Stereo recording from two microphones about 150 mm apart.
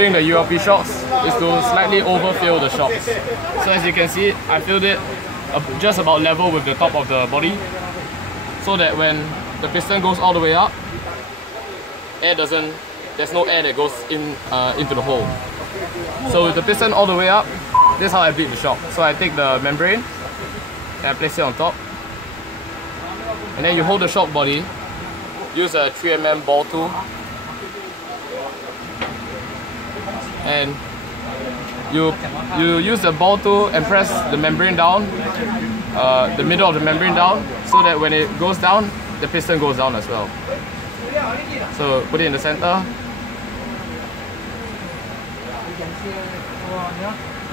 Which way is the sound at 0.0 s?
25° right (ahead or behind).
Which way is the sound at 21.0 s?
20° right (ahead or behind).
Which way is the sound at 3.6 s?
65° right (ahead or behind).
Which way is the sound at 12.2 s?
35° right (ahead or behind).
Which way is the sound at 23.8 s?
30° right (ahead or behind).